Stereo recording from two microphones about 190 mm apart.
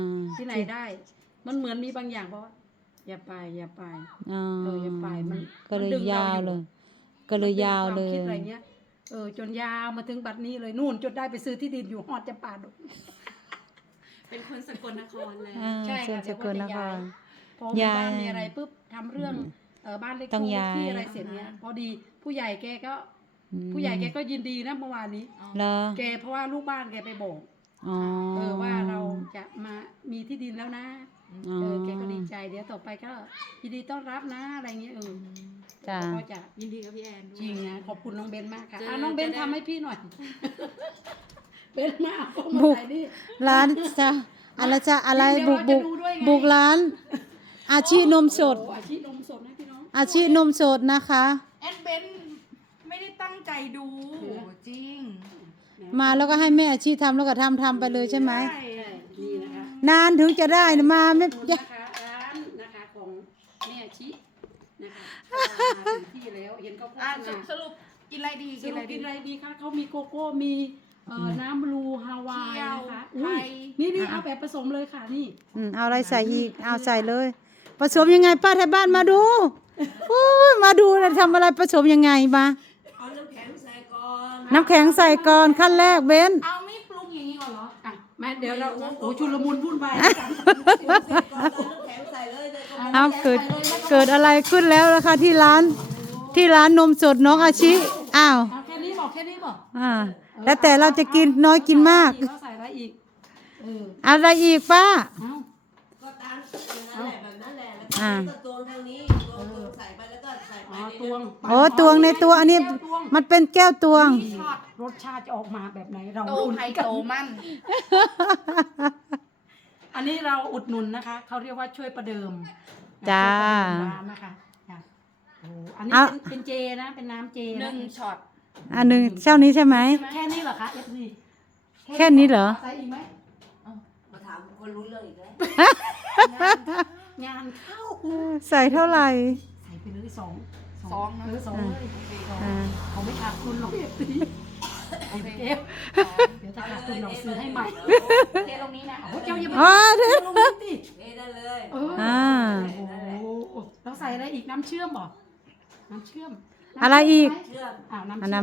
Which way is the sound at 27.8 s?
30° right (ahead or behind).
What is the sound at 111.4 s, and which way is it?
A woman's voice, 15° right (ahead or behind).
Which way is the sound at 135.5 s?
5° right (ahead or behind).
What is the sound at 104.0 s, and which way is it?
Speech, 5° right (ahead or behind).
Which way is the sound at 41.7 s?
30° right (ahead or behind).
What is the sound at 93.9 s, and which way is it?
A woman's voice, centre (ahead or behind).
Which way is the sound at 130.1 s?
5° left (ahead or behind).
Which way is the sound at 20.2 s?
30° right (ahead or behind).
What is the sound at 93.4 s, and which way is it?
A woman's voice, 20° left (ahead or behind).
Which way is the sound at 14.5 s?
60° left (ahead or behind).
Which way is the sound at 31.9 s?
30° right (ahead or behind).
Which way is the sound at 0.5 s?
Centre (ahead or behind).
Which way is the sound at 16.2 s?
10° right (ahead or behind).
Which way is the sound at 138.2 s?
15° right (ahead or behind).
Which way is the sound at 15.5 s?
30° right (ahead or behind).